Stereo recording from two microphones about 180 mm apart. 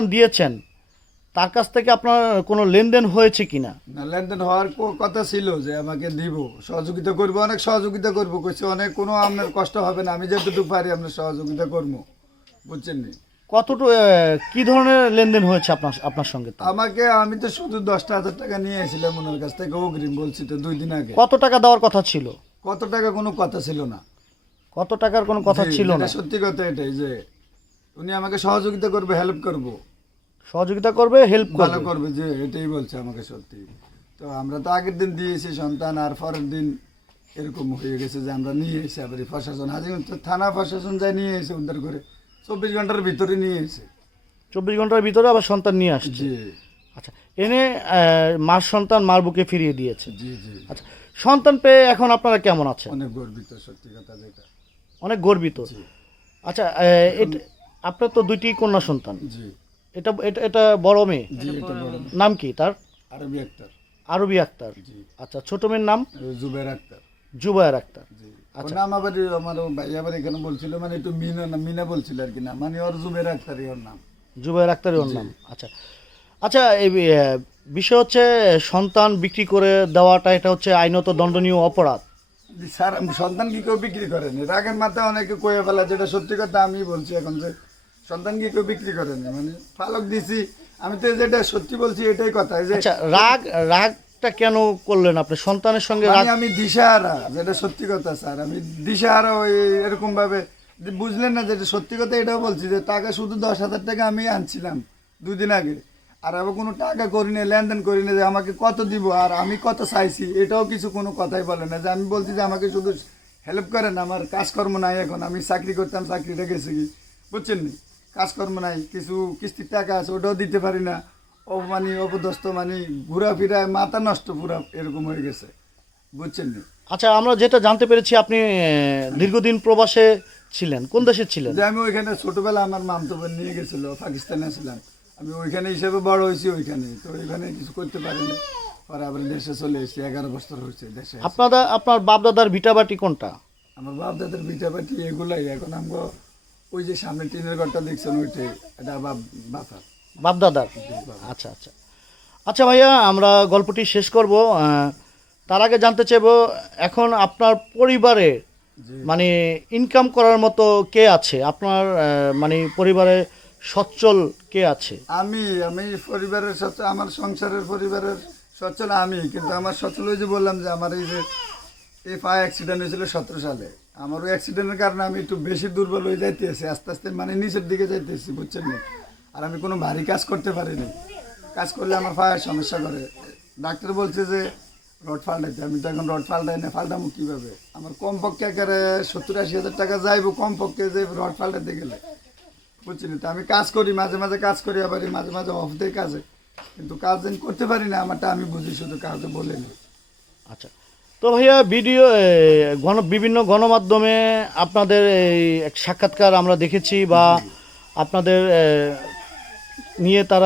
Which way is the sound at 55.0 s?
5° left (ahead or behind).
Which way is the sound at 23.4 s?
20° left (ahead or behind).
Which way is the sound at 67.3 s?
5° left (ahead or behind).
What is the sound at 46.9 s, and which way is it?
Speech, 10° left (ahead or behind).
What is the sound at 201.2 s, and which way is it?
Speech, 5° left (ahead or behind).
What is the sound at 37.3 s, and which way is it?
Speech, 25° left (ahead or behind).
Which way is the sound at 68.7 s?
20° left (ahead or behind).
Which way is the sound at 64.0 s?
5° left (ahead or behind).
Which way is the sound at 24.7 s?
10° left (ahead or behind).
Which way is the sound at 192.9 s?
20° left (ahead or behind).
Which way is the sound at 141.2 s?
5° left (ahead or behind).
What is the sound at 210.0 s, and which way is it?
Speech, 5° left (ahead or behind).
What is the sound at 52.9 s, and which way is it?
Speech, 20° left (ahead or behind).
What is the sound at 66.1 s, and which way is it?
Speech, 20° left (ahead or behind).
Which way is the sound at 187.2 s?
20° left (ahead or behind).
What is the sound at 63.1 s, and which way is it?
Speech, 40° left (ahead or behind).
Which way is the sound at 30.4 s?
10° left (ahead or behind).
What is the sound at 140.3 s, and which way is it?
Speech, 20° left (ahead or behind).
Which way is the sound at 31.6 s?
20° left (ahead or behind).